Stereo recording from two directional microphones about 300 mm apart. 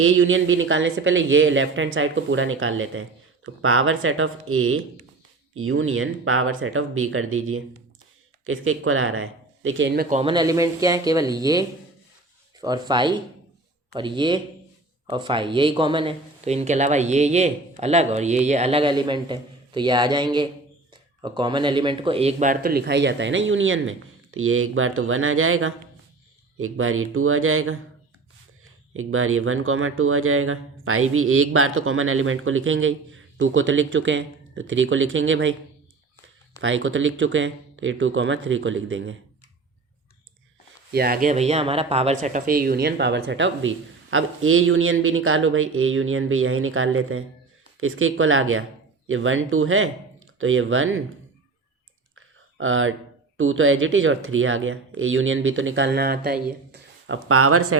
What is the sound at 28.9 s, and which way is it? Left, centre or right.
Speech, right.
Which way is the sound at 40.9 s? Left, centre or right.
Right.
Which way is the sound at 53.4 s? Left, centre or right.
Right.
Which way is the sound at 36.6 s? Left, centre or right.
Right.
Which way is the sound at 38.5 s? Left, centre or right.
Right.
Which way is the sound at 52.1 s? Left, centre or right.
Right.